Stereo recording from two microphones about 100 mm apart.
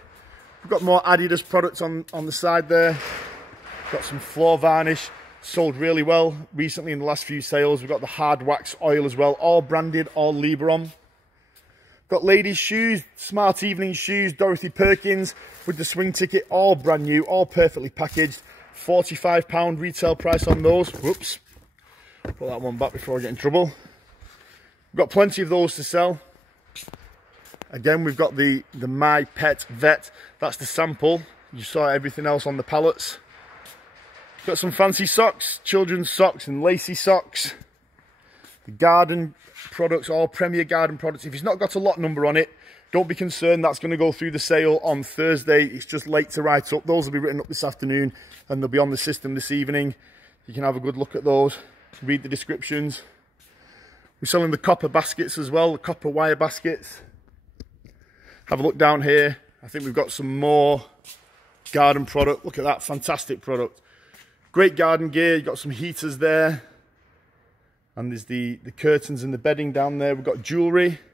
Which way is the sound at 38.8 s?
30° right (ahead or behind).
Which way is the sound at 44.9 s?
15° right (ahead or behind).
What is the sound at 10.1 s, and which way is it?
Speech, 70° right (ahead or behind).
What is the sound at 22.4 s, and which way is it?
Speech, 15° right (ahead or behind).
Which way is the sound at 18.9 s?
15° right (ahead or behind).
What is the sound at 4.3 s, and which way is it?
Speech, 5° right (ahead or behind).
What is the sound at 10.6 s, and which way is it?
A man's voice, 55° right (ahead or behind).